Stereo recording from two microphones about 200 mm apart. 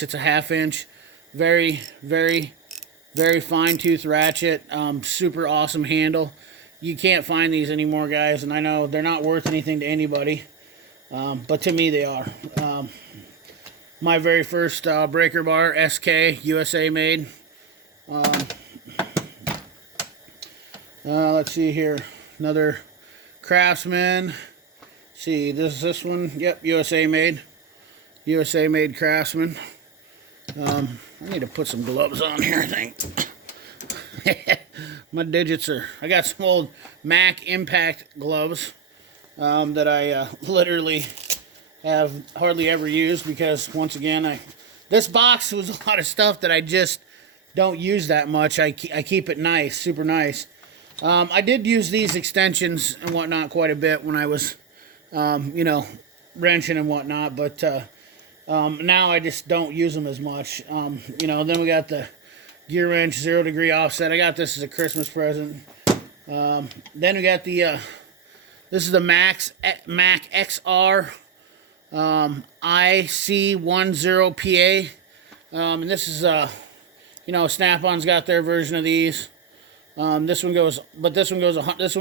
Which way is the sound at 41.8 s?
60° right (ahead or behind).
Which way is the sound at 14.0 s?
60° right (ahead or behind).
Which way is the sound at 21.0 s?
55° right (ahead or behind).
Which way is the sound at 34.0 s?
55° right (ahead or behind).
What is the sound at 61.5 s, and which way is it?
Speech, 55° right (ahead or behind).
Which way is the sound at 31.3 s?
65° right (ahead or behind).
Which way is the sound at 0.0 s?
60° right (ahead or behind).